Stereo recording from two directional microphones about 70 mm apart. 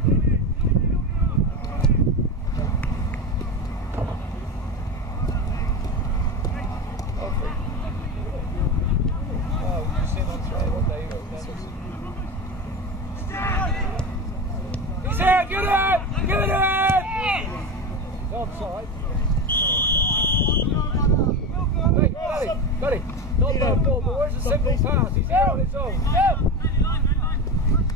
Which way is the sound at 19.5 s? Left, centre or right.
Left.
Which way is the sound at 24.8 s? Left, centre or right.
Right.